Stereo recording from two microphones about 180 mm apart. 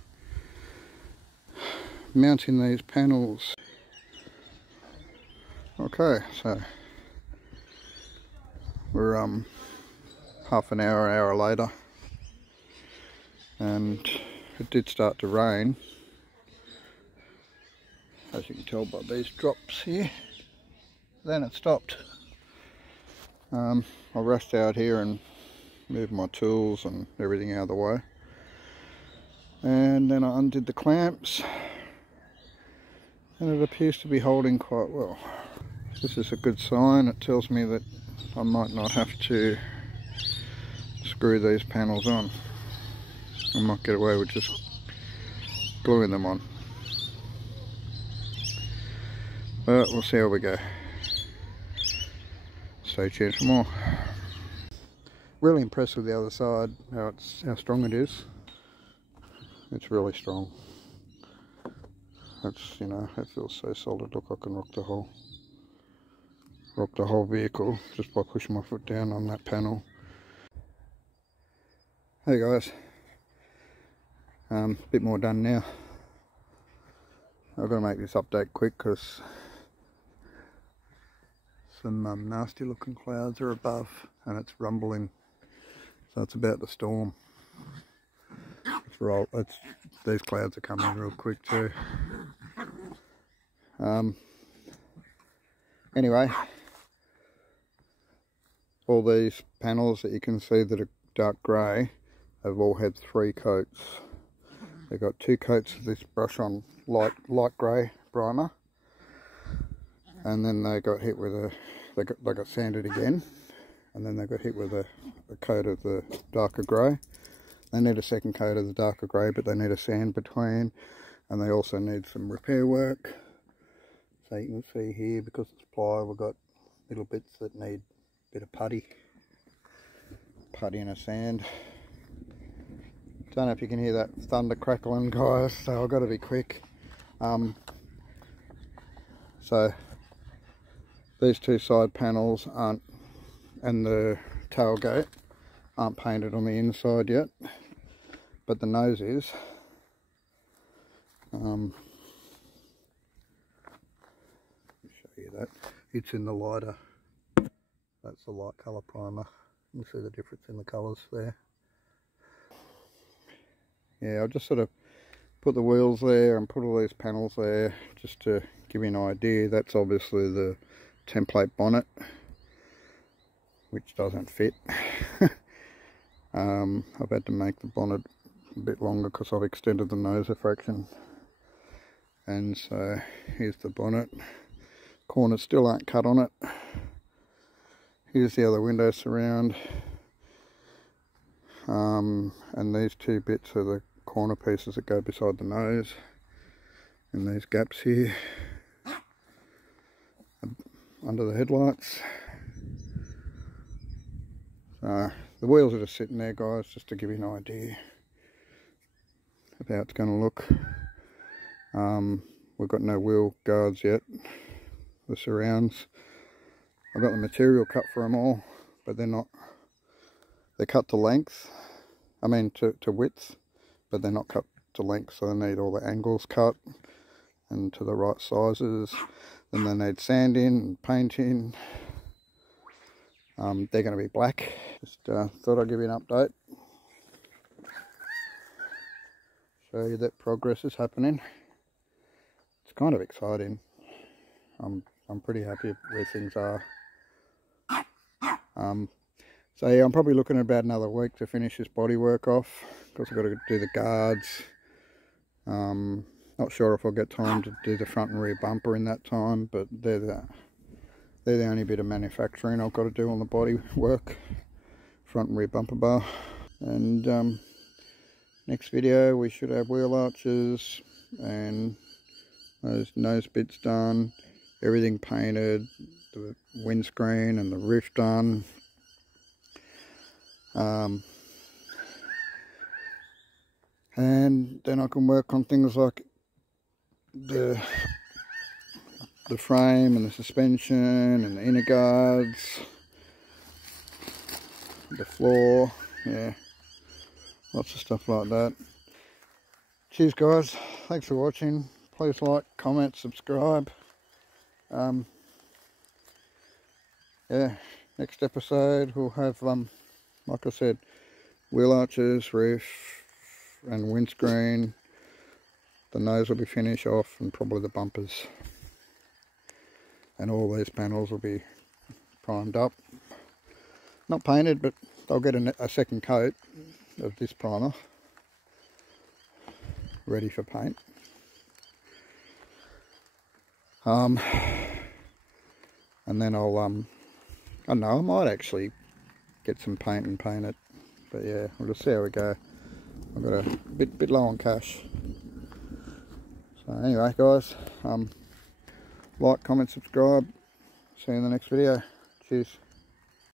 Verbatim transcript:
mounting these panels. Okay, so we're um half an hour, an hour later, and it did start to rain, as you can tell by these drops here. Then it stopped. Um, I rushed out here and moved my tools and everything out of the way, and then I undid the clamps, and it appears to be holding quite well. This is a good sign. It tells me that I might not have to screw these panels on. I might get away with just gluing them on, but we'll see how we go. Stay tuned for more. Really impressed with the other side, how it's how strong it is. It's really strong. That's, you know, it feels so solid. Look, I can rock the whole rock the whole vehicle just by pushing my foot down on that panel. Hey guys, um, a bit more done now. I've got to make this update quick because some um, nasty looking clouds are above and it's rumbling, so it's about to storm. It's roll, it's, these clouds are coming real quick too. Um, anyway, all these panels that you can see that are dark grey have all had three coats. They've got two coats of this brush on light light grey primer, and then they got hit with a they got, they got sanded again, and then they got hit with a, a coat of the darker grey. They need a second coat of the darker grey, but they need a sand between, and they also need some repair work. So you can see here, because it's ply, we've got little bits that need a bit of putty putty and a sand. Don't know if you can hear that thunder crackling, guys, so I've got to be quick. Um, so these two side panels aren't, and the tailgate aren't painted on the inside yet, but the nose is. Um, let me show you that. It's in the lighter. That's the light colour primer. You can see the difference in the colours there. Yeah, I'll just sort of put the wheels there and put all these panels there just to give you an idea. That's obviously the template bonnet, which doesn't fit. um, I've had to make the bonnet a bit longer because I've extended the nose a fraction. And so here's the bonnet. Corners still aren't cut on it. Here's the other window surround. Um, and these two bits are the corner pieces that go beside the nose. And these gaps here. Under the headlights. So the wheels are just sitting there, guys, just to give you an idea of how it's going to look. Um, we've got no wheel guards yet, the surrounds. I've got the material cut for them all, but they're not, they're cut to length, I mean to, to width, but they're not cut to length, so they need all the angles cut and to the right sizes. Then they need sanding and painting. Um, they're going to be black. Just uh, thought I'd give you an update. Show you that progress is happening. It's kind of exciting. I'm I'm pretty happy where things are. Um, so yeah, I'm probably looking at about another week to finish this bodywork off, because I've got to do the guards. Um, not sure if I'll get time to do the front and rear bumper in that time, but they're the they're the only bit of manufacturing I've got to do on the body work, front and rear bumper bar. And um, next video we should have wheel arches and those nose bits done, everything painted, the windscreen and the roof done. Um, and then I can work on things like the the frame and the suspension and the inner guards, the floor, yeah, lots of stuff like that. Cheers guys, thanks for watching. Please like, comment, subscribe. Um, yeah, next episode we'll have, um, like I said, wheel arches, roof and windscreen. The nose will be finished off and probably the bumpers. And all these panels will be primed up. Not painted, but they'll get a, a second coat of this primer. Ready for paint. Um, and then I'll, um, I don't know, I might actually get some paint and paint it. But yeah, we'll just see how we go. I've got a bit, bit low on cash. So anyway guys, um, like, comment, subscribe. See you in the next video. Cheers.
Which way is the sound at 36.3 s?
5° left (ahead or behind).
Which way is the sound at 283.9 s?
Centre (ahead or behind).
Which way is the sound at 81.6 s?
Centre (ahead or behind).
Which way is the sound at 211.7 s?
5° left (ahead or behind).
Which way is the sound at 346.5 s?
10° left (ahead or behind).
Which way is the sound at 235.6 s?
Centre (ahead or behind).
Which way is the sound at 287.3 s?
5° left (ahead or behind).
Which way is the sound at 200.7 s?
5° left (ahead or behind).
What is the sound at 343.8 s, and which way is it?
Speech, 40° right (ahead or behind).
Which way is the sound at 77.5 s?
Centre (ahead or behind).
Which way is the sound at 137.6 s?
10° left (ahead or behind).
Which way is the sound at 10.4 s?
Centre (ahead or behind).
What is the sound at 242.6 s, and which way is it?
Speech, 10° left (ahead or behind).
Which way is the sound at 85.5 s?
30° left (ahead or behind).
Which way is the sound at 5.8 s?
Centre (ahead or behind).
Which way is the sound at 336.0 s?
10° left (ahead or behind).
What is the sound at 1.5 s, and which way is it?
Speech, centre (ahead or behind).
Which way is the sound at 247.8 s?
20° left (ahead or behind).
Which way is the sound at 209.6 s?
Centre (ahead or behind).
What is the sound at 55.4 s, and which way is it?
Speech, 15° right (ahead or behind).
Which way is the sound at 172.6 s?
15° left (ahead or behind).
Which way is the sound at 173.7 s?
10° left (ahead or behind).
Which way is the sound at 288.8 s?
10° left (ahead or behind).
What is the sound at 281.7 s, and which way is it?
Dog, centre (ahead or behind).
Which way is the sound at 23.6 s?
Centre (ahead or behind).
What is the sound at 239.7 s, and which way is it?
Speech, centre (ahead or behind).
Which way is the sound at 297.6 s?
Centre (ahead or behind).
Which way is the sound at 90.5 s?
5° right (ahead or behind).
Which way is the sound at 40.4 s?
Centre (ahead or behind).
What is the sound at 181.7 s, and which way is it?
Speech, 5° left (ahead or behind).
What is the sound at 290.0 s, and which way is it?
Speech, 5° left (ahead or behind).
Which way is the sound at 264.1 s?
10° right (ahead or behind).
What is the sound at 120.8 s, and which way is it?
Speech, 15° left (ahead or behind).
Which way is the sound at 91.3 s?
40° right (ahead or behind).